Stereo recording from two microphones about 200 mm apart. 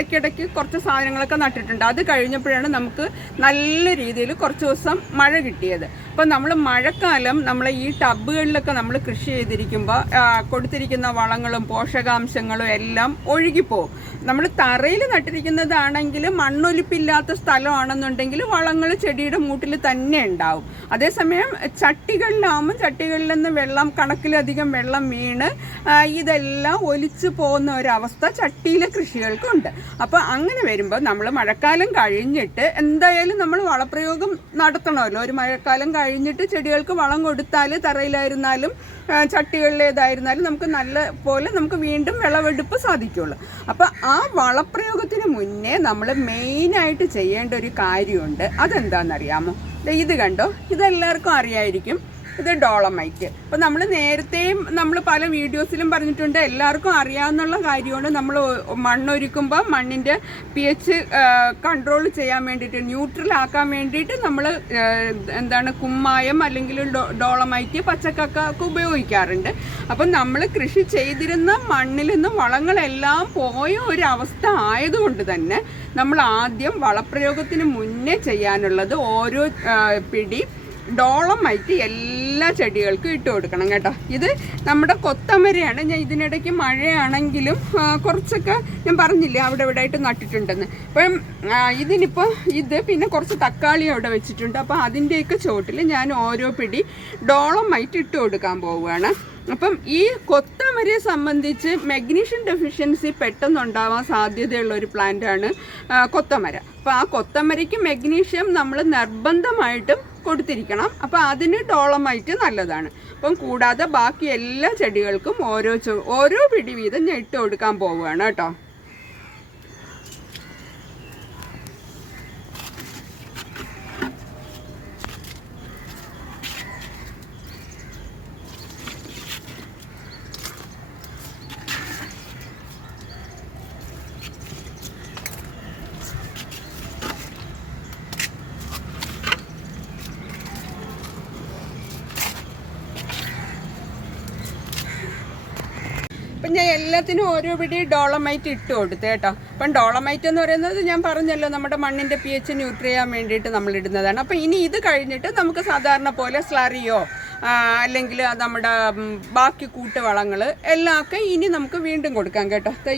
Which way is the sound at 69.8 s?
5° left (ahead or behind).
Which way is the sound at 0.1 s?
10° left (ahead or behind).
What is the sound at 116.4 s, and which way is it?
Speech, 5° left (ahead or behind).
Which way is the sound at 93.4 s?
Centre (ahead or behind).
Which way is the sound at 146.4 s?
Centre (ahead or behind).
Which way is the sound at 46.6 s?
15° left (ahead or behind).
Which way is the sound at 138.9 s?
Centre (ahead or behind).